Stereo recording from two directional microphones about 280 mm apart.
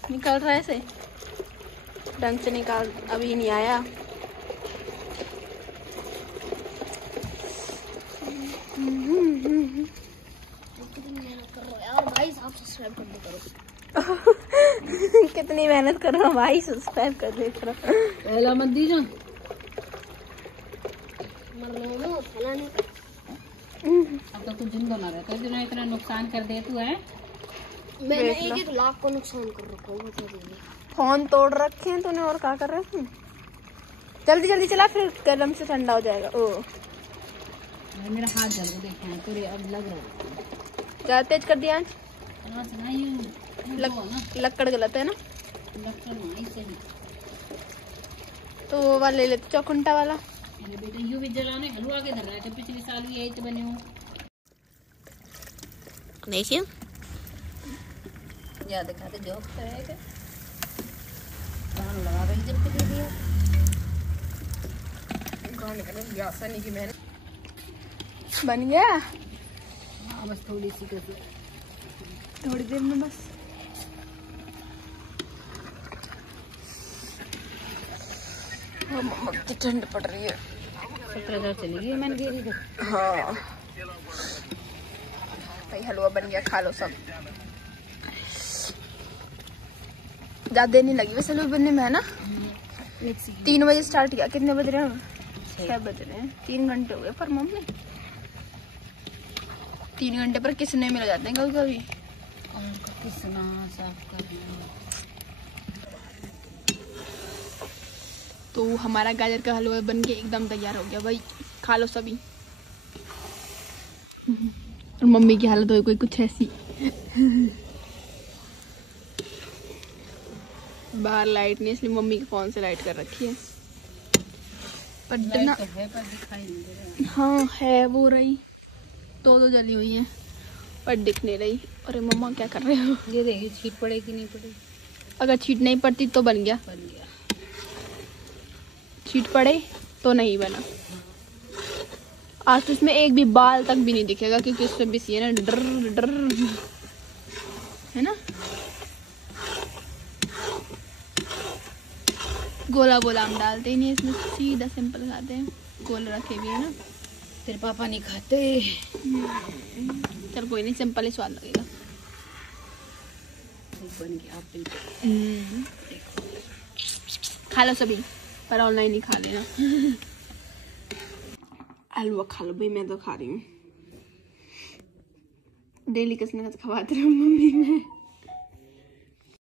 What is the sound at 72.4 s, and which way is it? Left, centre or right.
Speech, centre.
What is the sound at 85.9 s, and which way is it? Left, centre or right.
Speech, centre.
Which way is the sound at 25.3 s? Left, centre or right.
Right.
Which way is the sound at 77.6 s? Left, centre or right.
Right.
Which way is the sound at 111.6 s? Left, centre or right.
Right.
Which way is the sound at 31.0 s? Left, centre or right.
Centre.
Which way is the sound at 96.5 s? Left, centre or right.
Centre.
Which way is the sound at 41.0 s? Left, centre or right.
Centre.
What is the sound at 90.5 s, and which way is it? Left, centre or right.
Speech, centre.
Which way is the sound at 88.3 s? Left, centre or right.
Centre.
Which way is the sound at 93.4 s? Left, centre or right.
Centre.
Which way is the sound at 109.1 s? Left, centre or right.
Right.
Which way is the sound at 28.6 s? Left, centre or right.
Right.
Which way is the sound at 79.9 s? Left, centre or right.
Centre.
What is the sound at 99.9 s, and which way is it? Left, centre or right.
A woman's voice, centre.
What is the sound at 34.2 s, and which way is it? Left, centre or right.
A woman's voice, centre.